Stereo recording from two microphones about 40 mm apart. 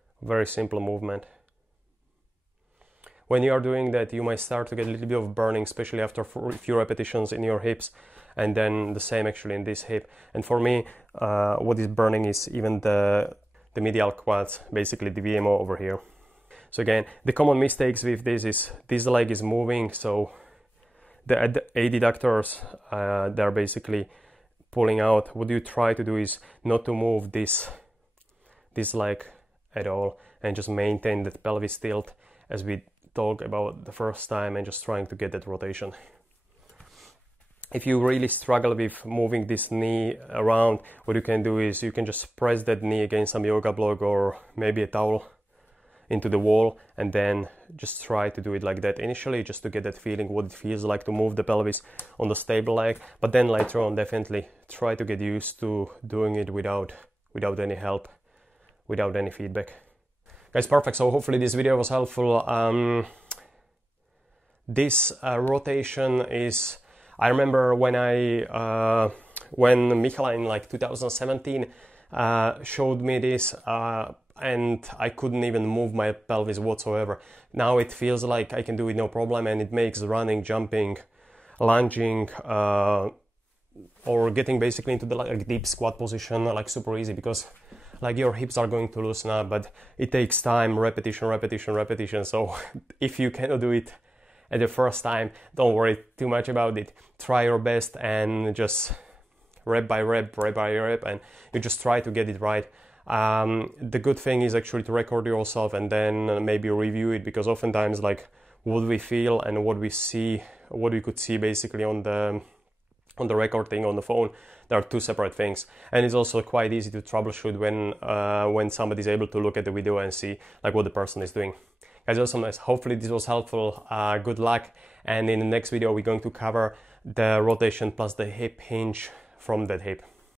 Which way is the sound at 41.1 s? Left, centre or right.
Right.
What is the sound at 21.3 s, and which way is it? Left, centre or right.
Speech, left.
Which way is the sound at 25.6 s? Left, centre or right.
Right.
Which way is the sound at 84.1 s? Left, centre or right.
Right.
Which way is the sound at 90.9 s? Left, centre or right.
Right.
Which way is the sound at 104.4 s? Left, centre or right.
Right.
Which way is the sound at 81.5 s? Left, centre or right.
Left.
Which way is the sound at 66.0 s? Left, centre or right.
Centre.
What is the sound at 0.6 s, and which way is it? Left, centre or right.
Speech, centre.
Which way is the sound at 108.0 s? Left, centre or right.
Right.